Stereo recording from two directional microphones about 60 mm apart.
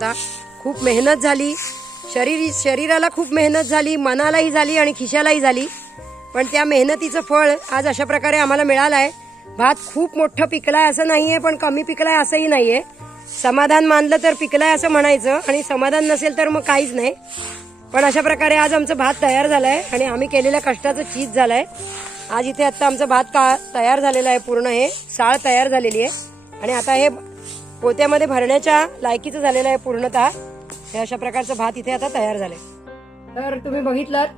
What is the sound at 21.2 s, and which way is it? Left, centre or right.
A man's voice, centre.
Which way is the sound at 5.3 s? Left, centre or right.
Centre.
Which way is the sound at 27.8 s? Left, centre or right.
Centre.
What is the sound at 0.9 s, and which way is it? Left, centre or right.
Speech, centre.